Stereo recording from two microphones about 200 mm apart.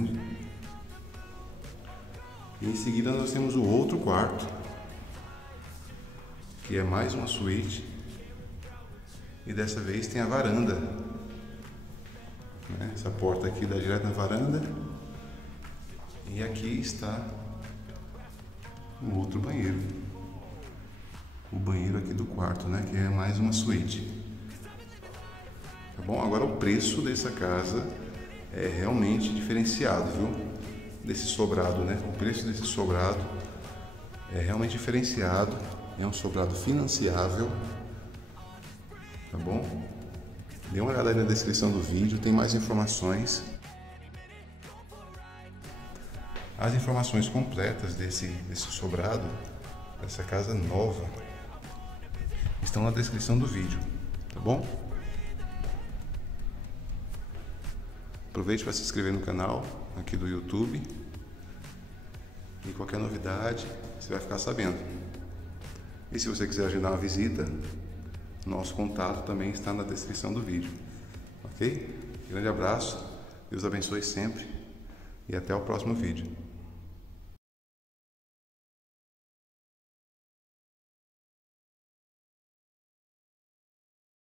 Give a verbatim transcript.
E em seguida nós temos o outro quarto, que é mais uma suíte, e dessa vez tem a varanda. Essa porta aqui dá direto na varanda, e aqui está um outro banheiro, o banheiro aqui do quarto, né, que é mais uma suíte. Tá bom? Agora o preço dessa casa é realmente diferenciado, viu? Desse sobrado, né? O preço desse sobrado é realmente diferenciado, é um sobrado financiável, tá bom? Dê uma olhada aí na descrição do vídeo, tem mais informações. As informações completas desse, desse sobrado, dessa casa nova, estão na descrição do vídeo, tá bom? Aproveite para se inscrever no canal aqui do YouTube, e qualquer novidade você vai ficar sabendo. E se você quiser agendar uma visita, nosso contato também está na descrição do vídeo, ok? Grande abraço, Deus abençoe sempre e até o próximo vídeo.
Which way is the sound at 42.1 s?
25° right (ahead or behind).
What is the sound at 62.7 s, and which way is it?
Speech, 5° left (ahead or behind).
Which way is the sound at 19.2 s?
5° right (ahead or behind).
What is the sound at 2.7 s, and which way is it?
Speech, 10° left (ahead or behind).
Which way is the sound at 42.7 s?
15° right (ahead or behind).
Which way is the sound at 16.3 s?
5° left (ahead or behind).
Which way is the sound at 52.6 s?
5° left (ahead or behind).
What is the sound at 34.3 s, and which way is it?
A man's voice, 5° left (ahead or behind).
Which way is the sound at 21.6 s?
10° right (ahead or behind).